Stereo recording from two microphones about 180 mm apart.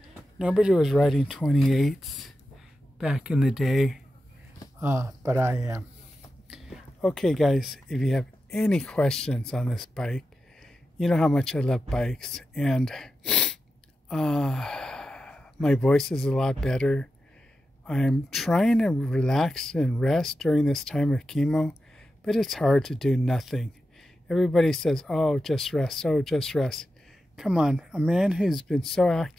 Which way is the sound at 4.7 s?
15° right (ahead or behind).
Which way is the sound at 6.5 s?
Centre (ahead or behind).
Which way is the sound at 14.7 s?
5° left (ahead or behind).